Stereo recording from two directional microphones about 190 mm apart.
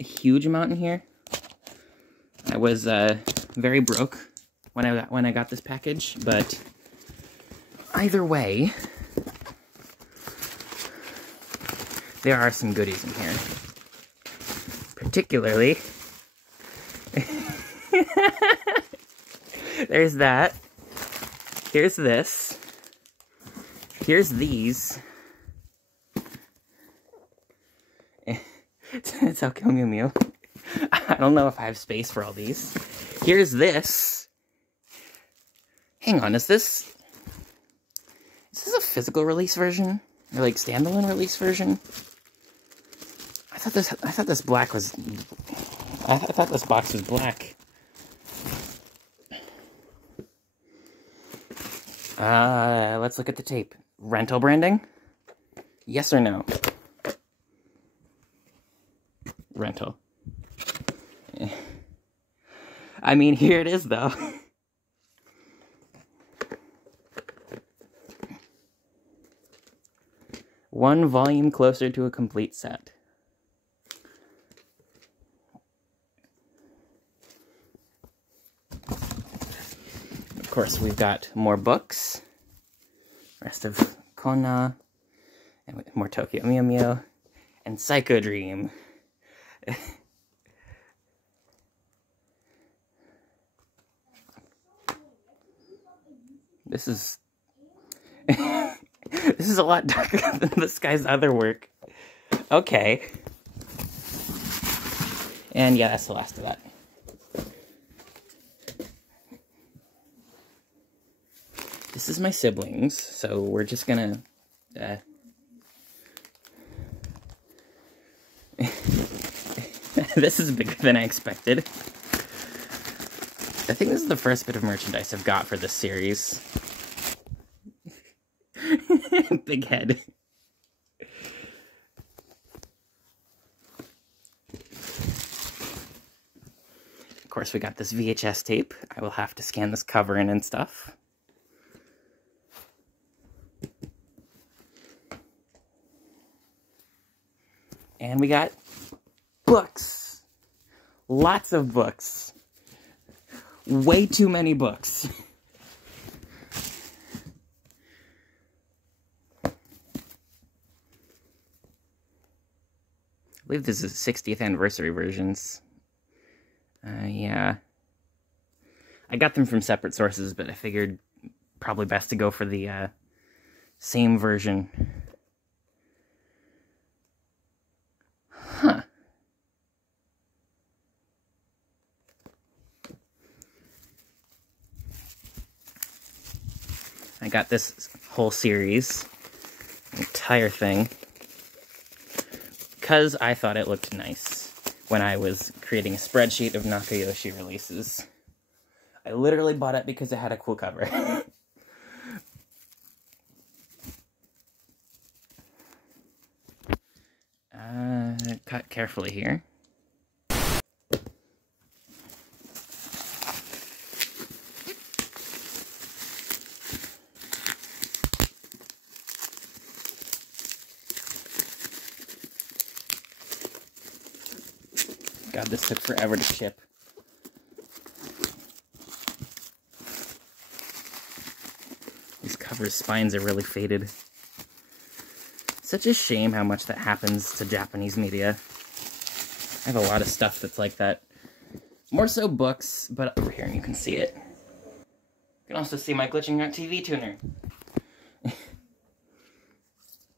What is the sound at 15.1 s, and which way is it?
Speech, 5° left (ahead or behind).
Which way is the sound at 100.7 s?
5° left (ahead or behind).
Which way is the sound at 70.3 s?
Centre (ahead or behind).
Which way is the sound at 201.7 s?
10° left (ahead or behind).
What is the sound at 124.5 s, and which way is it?
Speech, 10° right (ahead or behind).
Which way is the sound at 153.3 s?
10° left (ahead or behind).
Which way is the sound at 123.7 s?
10° right (ahead or behind).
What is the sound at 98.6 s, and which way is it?
Wail, 5° left (ahead or behind).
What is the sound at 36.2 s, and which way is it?
Speech, centre (ahead or behind).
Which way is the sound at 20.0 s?
10° left (ahead or behind).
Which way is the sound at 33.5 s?
5° left (ahead or behind).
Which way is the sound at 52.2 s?
30° right (ahead or behind).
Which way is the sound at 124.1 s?
Centre (ahead or behind).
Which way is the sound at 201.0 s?
Centre (ahead or behind).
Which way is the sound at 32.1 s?
15° right (ahead or behind).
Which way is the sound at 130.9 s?
35° right (ahead or behind).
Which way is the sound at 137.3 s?
Centre (ahead or behind).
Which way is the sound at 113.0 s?
5° right (ahead or behind).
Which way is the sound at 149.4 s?
20° left (ahead or behind).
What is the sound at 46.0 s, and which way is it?
Speech, 25° right (ahead or behind).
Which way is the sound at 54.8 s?
10° right (ahead or behind).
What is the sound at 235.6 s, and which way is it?
Speech, 15° left (ahead or behind).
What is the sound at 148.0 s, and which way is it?
Speech, 5° left (ahead or behind).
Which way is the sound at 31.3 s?
15° right (ahead or behind).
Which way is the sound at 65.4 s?
5° right (ahead or behind).